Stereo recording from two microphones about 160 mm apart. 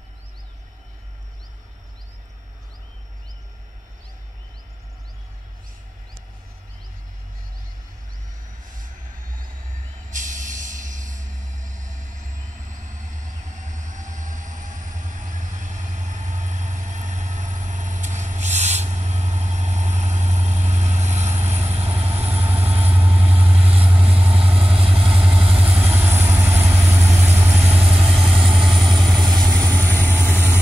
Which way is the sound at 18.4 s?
45° right (ahead or behind).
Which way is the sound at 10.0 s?
50° right (ahead or behind).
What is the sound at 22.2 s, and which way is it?
Vehicle, 10° right (ahead or behind).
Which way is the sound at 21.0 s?
45° right (ahead or behind).